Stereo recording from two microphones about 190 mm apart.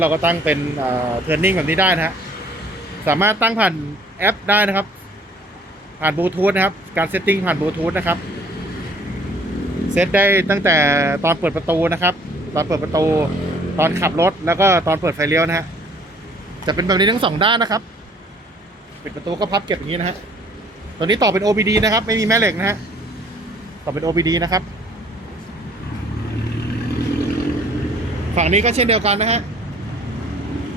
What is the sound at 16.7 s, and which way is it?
Speech, 20° right (ahead or behind).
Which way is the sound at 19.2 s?
20° right (ahead or behind).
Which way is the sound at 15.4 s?
15° right (ahead or behind).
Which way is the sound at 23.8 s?
15° right (ahead or behind).